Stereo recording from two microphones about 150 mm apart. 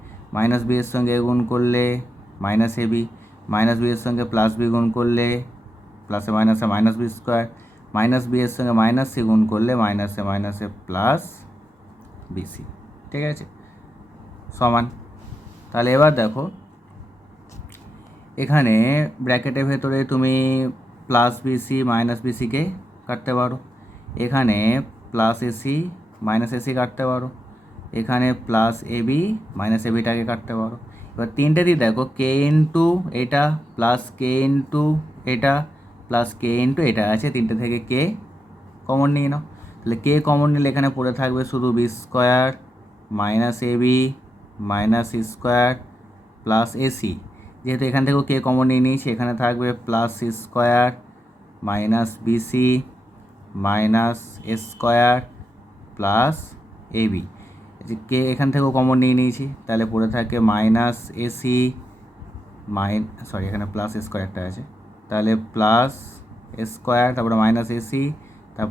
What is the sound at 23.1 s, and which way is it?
Speech, 15° left (ahead or behind).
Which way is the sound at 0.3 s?
15° left (ahead or behind).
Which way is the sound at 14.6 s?
20° left (ahead or behind).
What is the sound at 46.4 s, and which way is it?
Speech, 20° left (ahead or behind).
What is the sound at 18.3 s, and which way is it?
Speech, 15° left (ahead or behind).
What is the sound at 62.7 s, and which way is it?
Speech, 20° left (ahead or behind).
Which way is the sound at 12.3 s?
10° left (ahead or behind).